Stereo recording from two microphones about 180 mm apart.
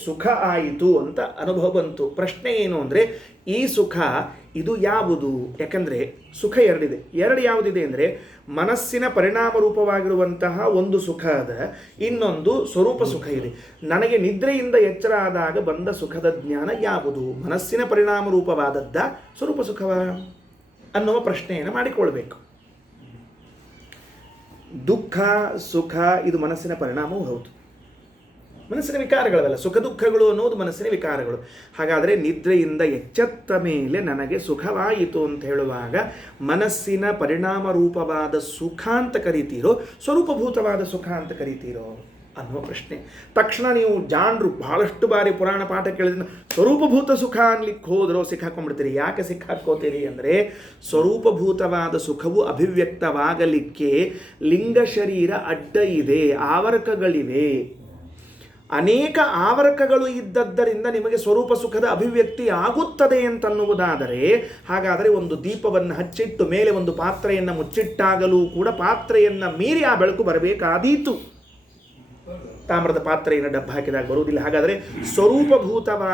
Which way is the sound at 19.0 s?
5° right (ahead or behind).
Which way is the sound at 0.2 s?
10° right (ahead or behind).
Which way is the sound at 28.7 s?
Centre (ahead or behind).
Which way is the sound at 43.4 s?
15° right (ahead or behind).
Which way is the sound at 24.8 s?
20° right (ahead or behind).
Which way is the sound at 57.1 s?
10° right (ahead or behind).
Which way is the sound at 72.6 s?
Centre (ahead or behind).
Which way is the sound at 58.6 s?
5° right (ahead or behind).